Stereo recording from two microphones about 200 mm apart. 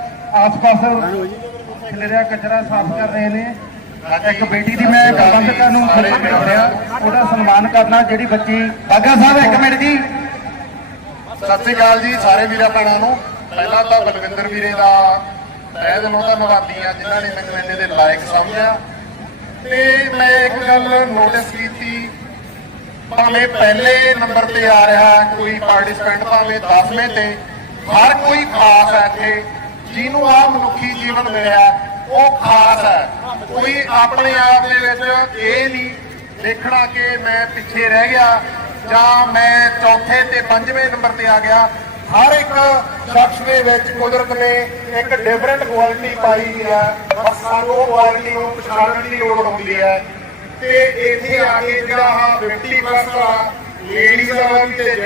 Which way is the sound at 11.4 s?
55° left (ahead or behind).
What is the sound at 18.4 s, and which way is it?
A man's voice, 55° left (ahead or behind).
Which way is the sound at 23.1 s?
55° left (ahead or behind).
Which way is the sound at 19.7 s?
55° left (ahead or behind).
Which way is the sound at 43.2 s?
30° left (ahead or behind).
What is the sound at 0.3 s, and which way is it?
A man's voice, 50° left (ahead or behind).